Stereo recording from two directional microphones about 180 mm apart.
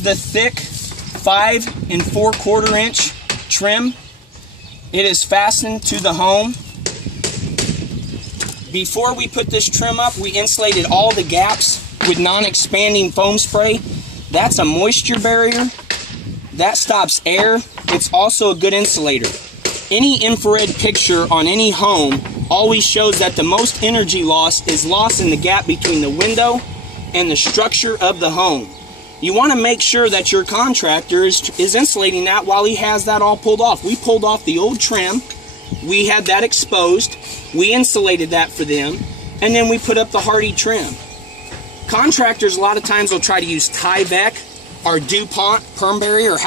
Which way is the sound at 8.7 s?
30° left (ahead or behind).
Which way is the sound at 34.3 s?
45° left (ahead or behind).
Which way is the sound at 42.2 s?
45° left (ahead or behind).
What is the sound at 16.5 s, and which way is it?
Speech, 35° left (ahead or behind).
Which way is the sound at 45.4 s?
30° left (ahead or behind).